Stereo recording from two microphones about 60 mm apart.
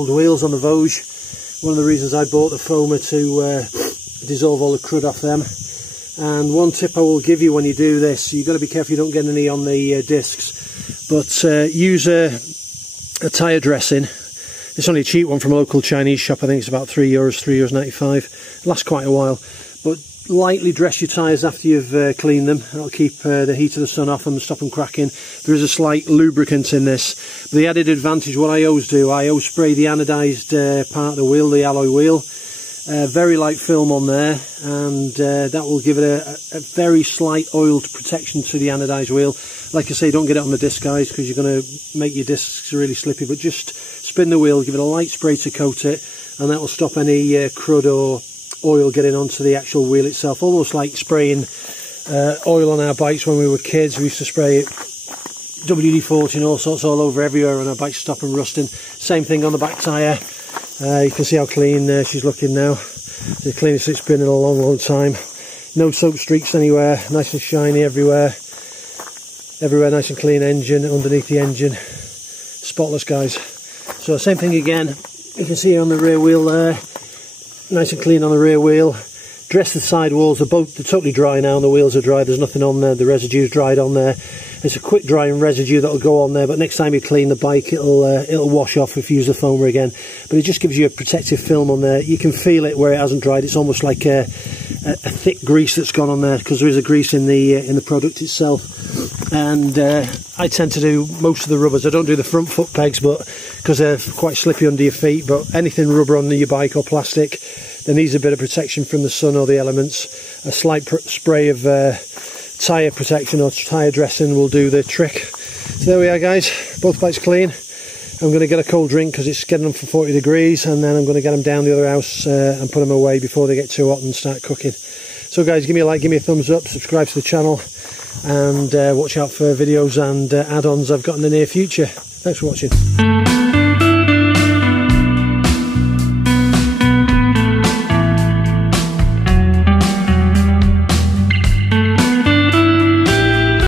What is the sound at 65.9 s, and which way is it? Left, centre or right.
Speech, left.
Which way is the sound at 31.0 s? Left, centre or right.
Left.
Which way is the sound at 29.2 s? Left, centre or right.
Left.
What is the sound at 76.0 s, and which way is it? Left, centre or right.
Speech, left.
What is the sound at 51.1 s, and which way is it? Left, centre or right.
Speech, centre.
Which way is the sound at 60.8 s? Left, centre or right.
Centre.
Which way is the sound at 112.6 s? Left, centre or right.
Centre.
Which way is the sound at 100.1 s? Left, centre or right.
Centre.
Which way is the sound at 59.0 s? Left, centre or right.
Left.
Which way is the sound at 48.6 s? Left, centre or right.
Left.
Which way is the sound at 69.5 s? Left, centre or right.
Left.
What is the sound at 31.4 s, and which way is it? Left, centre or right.
Speech, left.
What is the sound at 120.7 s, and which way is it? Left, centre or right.
Speech, centre.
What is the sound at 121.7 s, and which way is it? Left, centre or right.
Speech, centre.